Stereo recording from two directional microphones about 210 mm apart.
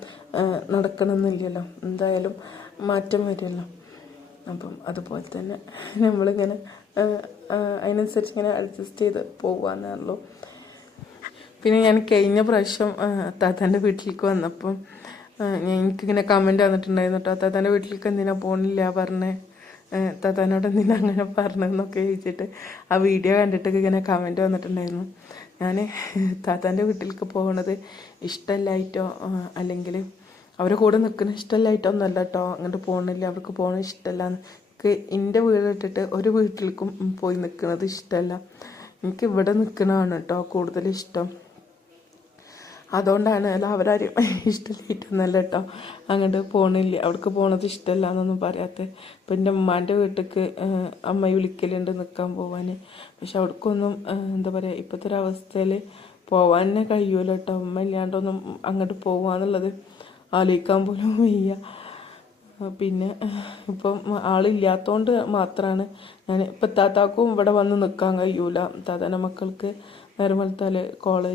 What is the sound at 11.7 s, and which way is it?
A woman's voice, 20° left (ahead or behind).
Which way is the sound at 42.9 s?
15° left (ahead or behind).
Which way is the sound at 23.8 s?
15° left (ahead or behind).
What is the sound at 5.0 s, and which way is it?
A woman's voice, 20° left (ahead or behind).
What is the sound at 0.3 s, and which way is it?
A woman's voice, 25° left (ahead or behind).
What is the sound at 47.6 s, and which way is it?
Speech, 30° left (ahead or behind).